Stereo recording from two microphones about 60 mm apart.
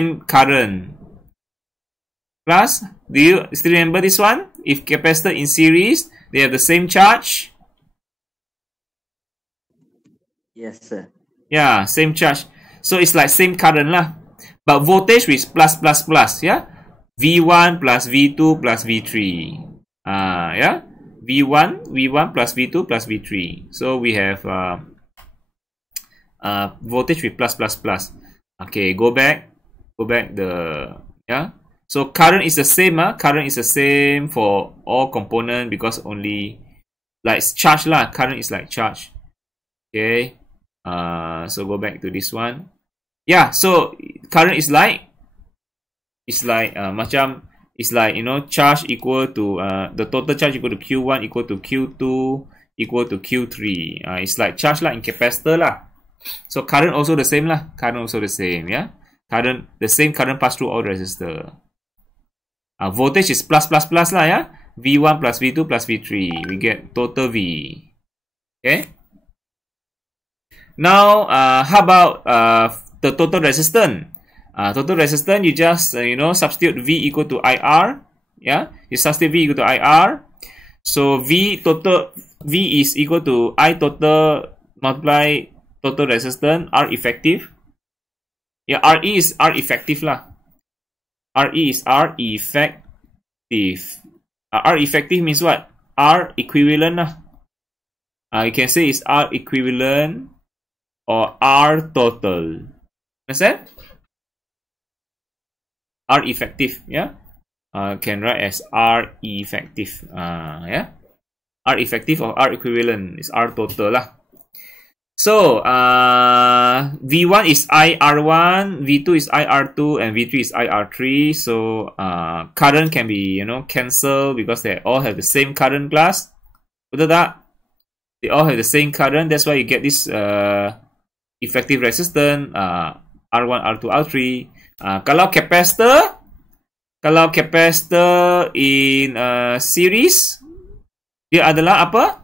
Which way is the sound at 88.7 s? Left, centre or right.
Centre.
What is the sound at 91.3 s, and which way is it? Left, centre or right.
Speech, centre.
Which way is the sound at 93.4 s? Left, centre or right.
Centre.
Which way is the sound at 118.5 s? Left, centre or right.
Centre.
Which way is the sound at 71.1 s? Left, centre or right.
Centre.